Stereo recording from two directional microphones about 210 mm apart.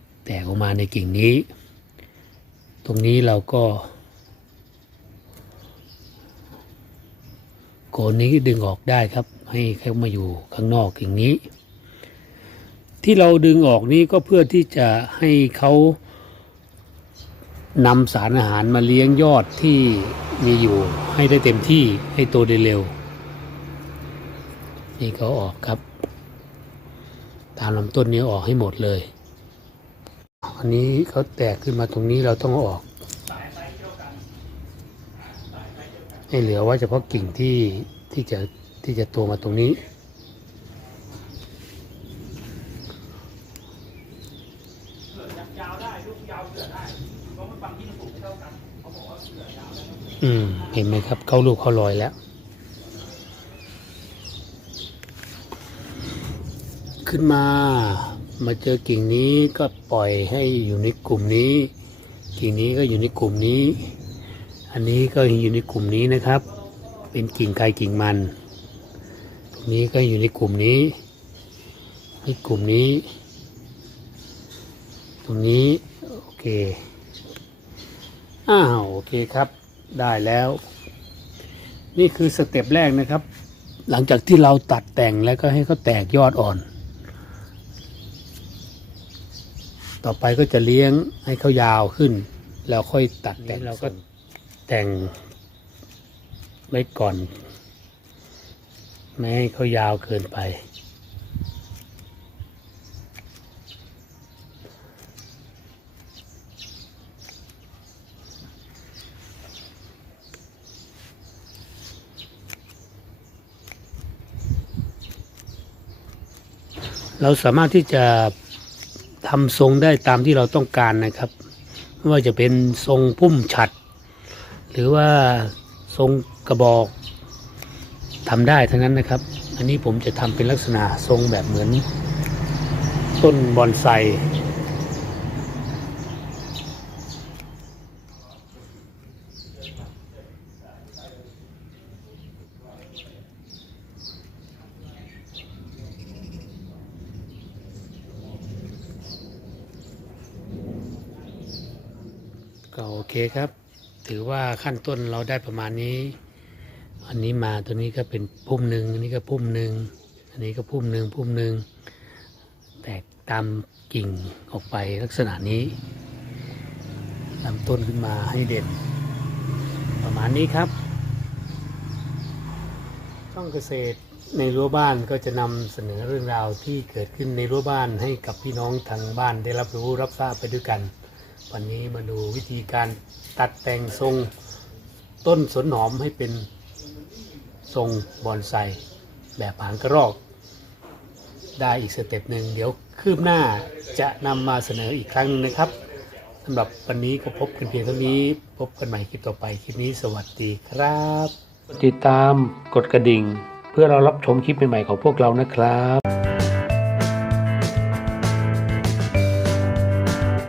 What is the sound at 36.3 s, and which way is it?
Speech, 20° left (ahead or behind).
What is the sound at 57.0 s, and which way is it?
Speech, 20° left (ahead or behind).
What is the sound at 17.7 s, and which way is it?
Speech, 20° left (ahead or behind).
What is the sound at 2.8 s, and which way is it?
Speech, 25° left (ahead or behind).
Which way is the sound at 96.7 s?
10° left (ahead or behind).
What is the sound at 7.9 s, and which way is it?
Speech, 30° left (ahead or behind).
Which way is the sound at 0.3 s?
35° left (ahead or behind).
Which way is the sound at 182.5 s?
15° right (ahead or behind).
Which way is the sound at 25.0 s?
20° left (ahead or behind).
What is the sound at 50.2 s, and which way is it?
Speech, 30° left (ahead or behind).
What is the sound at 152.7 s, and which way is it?
Speech, 15° left (ahead or behind).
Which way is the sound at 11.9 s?
30° left (ahead or behind).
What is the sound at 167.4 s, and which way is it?
Speech, 15° left (ahead or behind).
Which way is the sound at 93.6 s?
10° left (ahead or behind).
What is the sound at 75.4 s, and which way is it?
Speech, 20° left (ahead or behind).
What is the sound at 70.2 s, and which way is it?
Speech, 20° left (ahead or behind).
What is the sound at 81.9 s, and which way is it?
Speech, 15° left (ahead or behind).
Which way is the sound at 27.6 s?
20° left (ahead or behind).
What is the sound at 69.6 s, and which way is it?
Speech, 20° left (ahead or behind).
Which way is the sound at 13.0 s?
35° left (ahead or behind).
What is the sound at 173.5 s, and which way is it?
Speech, 15° right (ahead or behind).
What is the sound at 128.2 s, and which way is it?
Speech, 5° right (ahead or behind).